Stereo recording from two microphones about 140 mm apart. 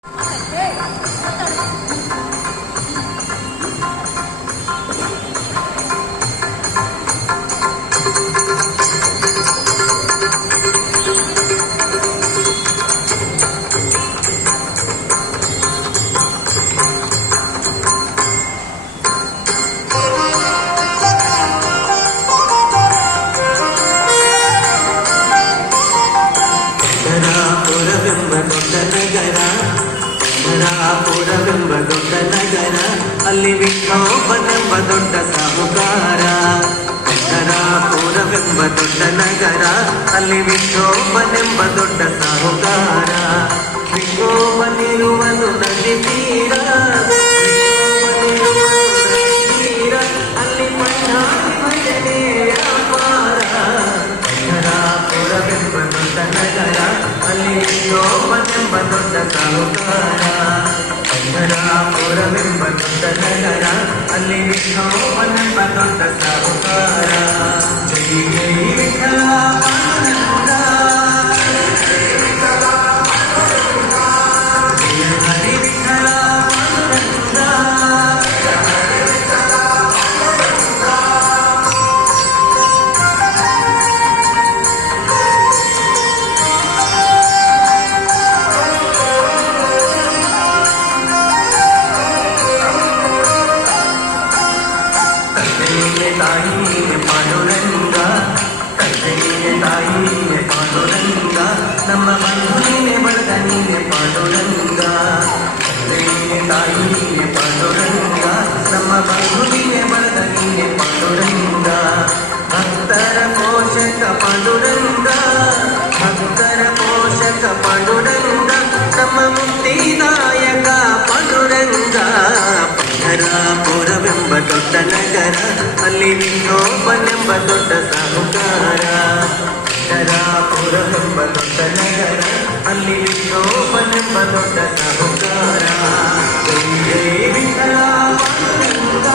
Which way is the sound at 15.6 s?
15° left (ahead or behind).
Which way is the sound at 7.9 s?
5° right (ahead or behind).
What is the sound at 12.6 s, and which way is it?
Music, 5° left (ahead or behind).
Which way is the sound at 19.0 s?
10° left (ahead or behind).